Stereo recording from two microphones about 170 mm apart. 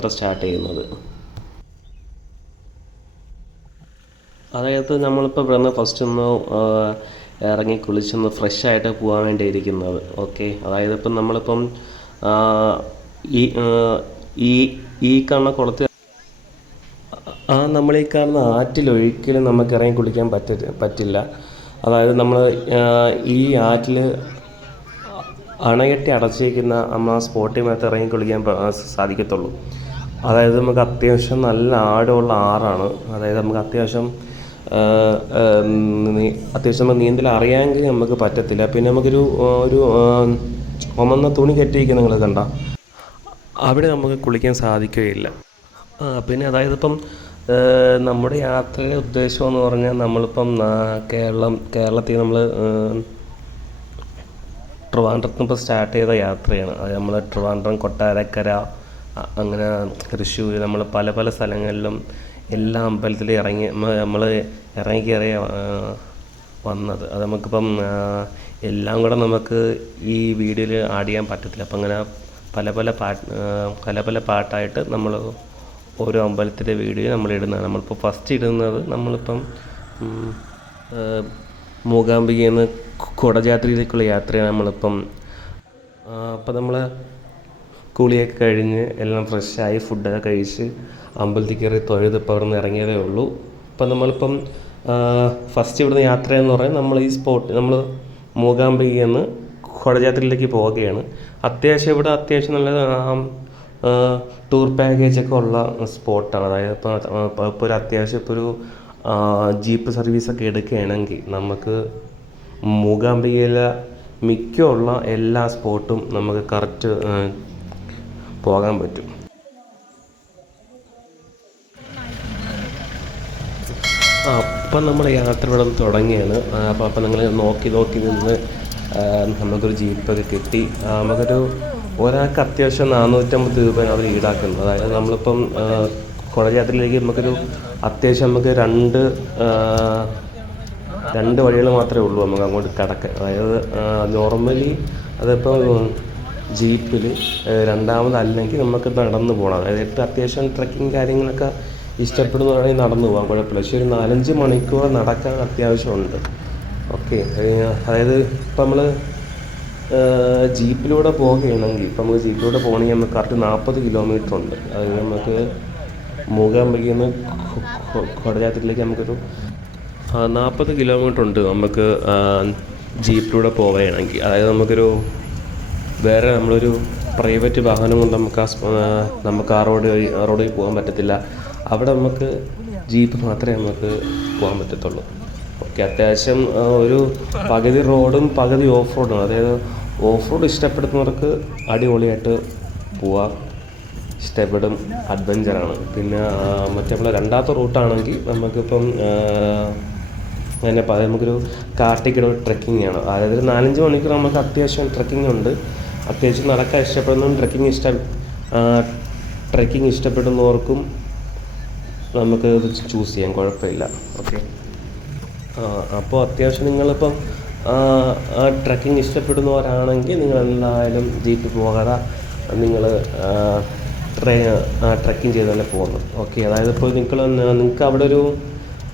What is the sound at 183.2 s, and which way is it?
Speech, 25° left (ahead or behind).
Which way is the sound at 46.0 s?
50° left (ahead or behind).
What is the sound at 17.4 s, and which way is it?
A man's voice, 55° left (ahead or behind).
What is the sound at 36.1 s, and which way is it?
Speech, 25° left (ahead or behind).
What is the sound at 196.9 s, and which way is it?
Speech, 30° left (ahead or behind).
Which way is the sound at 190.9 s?
15° left (ahead or behind).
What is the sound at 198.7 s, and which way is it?
Speech, 40° left (ahead or behind).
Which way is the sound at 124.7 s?
40° left (ahead or behind).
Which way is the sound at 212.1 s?
30° left (ahead or behind).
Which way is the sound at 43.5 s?
65° left (ahead or behind).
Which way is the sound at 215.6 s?
35° left (ahead or behind).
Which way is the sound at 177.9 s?
25° left (ahead or behind).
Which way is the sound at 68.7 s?
10° left (ahead or behind).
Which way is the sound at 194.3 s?
25° left (ahead or behind).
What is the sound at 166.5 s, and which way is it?
A man's voice, 30° left (ahead or behind).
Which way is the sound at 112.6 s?
Centre (ahead or behind).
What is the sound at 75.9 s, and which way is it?
Speech, 10° left (ahead or behind).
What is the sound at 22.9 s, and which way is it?
A man's voice, 30° left (ahead or behind).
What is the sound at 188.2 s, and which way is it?
Speech, 20° left (ahead or behind).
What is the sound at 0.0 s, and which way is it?
Speech, 35° left (ahead or behind).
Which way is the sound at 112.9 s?
15° left (ahead or behind).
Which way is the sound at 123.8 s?
Centre (ahead or behind).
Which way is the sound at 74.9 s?
5° right (ahead or behind).